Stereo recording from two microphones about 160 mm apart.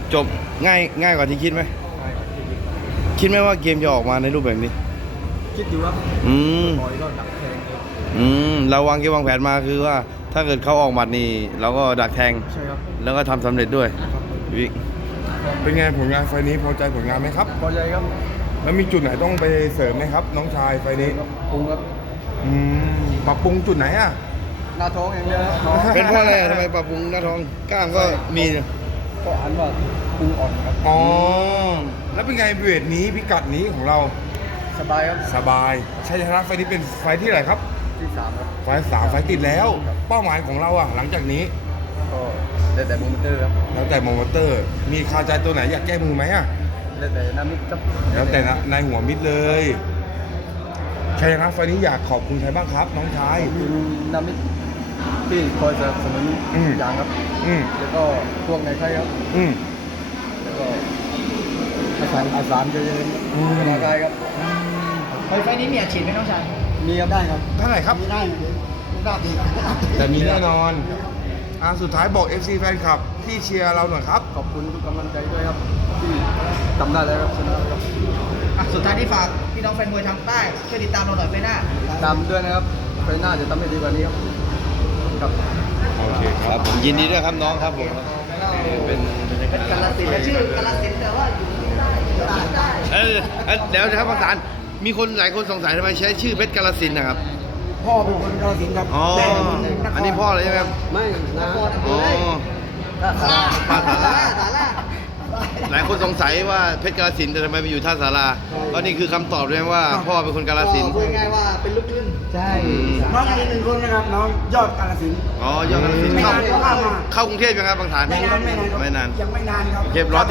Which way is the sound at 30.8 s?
50° left (ahead or behind).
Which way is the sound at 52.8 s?
75° left (ahead or behind).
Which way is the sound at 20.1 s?
65° left (ahead or behind).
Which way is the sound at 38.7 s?
65° left (ahead or behind).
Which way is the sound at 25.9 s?
70° right (ahead or behind).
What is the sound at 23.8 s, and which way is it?
A man's voice, 65° left (ahead or behind).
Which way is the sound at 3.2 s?
55° right (ahead or behind).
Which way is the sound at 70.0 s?
65° left (ahead or behind).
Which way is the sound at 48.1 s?
50° left (ahead or behind).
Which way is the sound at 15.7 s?
75° left (ahead or behind).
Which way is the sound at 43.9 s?
50° left (ahead or behind).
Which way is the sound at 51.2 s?
75° left (ahead or behind).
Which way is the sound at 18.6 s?
75° left (ahead or behind).